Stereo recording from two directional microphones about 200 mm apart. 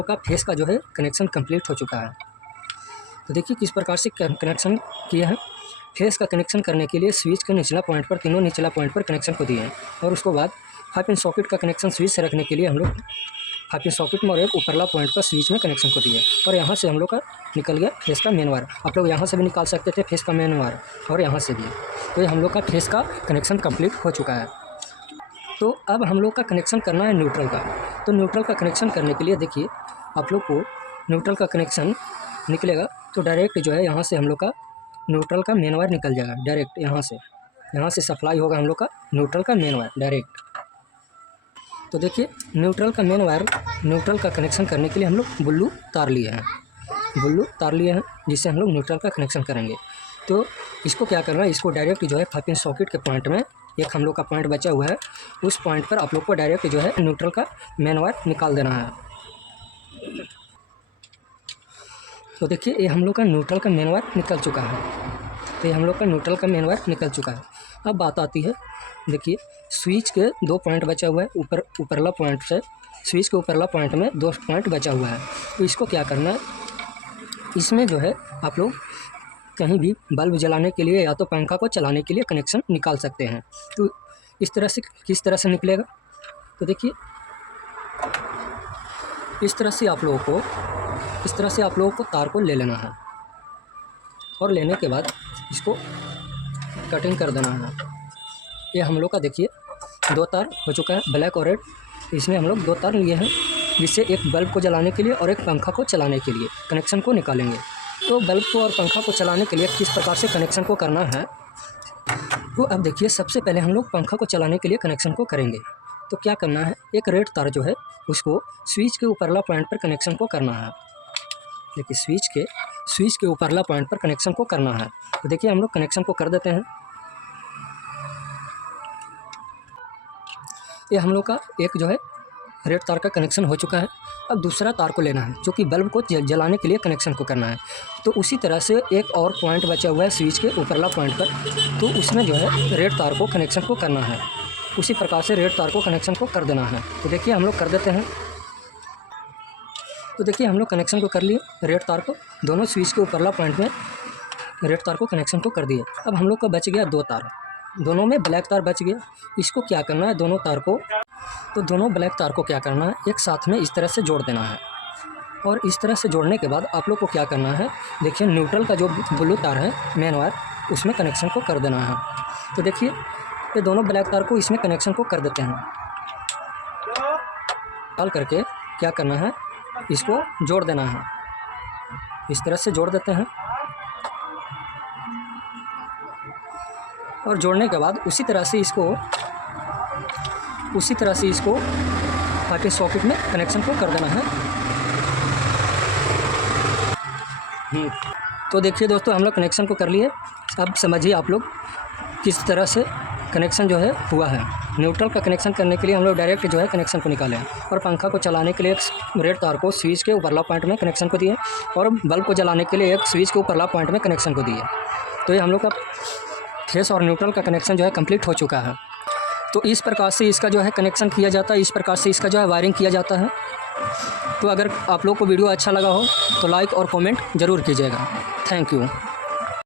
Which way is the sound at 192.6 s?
55° left (ahead or behind).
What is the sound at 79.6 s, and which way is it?
Speech, 50° left (ahead or behind).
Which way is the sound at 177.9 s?
55° left (ahead or behind).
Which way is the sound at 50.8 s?
55° left (ahead or behind).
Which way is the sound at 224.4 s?
55° left (ahead or behind).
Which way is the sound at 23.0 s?
55° left (ahead or behind).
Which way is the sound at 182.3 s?
55° left (ahead or behind).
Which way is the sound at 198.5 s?
55° left (ahead or behind).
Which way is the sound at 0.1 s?
55° left (ahead or behind).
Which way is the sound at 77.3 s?
55° left (ahead or behind).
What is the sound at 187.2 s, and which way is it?
Speech, 55° left (ahead or behind).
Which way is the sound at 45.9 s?
55° left (ahead or behind).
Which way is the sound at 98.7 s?
55° left (ahead or behind).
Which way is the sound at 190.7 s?
55° left (ahead or behind).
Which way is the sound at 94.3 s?
50° left (ahead or behind).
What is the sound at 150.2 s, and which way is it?
Speech, 55° left (ahead or behind).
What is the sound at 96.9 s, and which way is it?
Speech, 55° left (ahead or behind).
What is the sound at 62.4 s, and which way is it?
Speech, 55° left (ahead or behind).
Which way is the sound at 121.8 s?
55° left (ahead or behind).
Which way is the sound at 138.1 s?
55° left (ahead or behind).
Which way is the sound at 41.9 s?
55° left (ahead or behind).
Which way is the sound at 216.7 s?
55° left (ahead or behind).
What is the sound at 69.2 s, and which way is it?
Speech, 55° left (ahead or behind).